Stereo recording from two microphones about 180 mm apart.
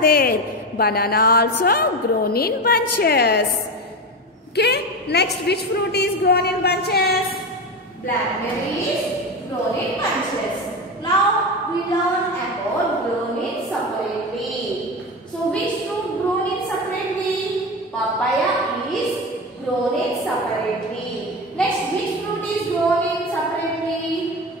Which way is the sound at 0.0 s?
55° left (ahead or behind).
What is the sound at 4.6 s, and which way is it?
A woman's voice, 65° left (ahead or behind).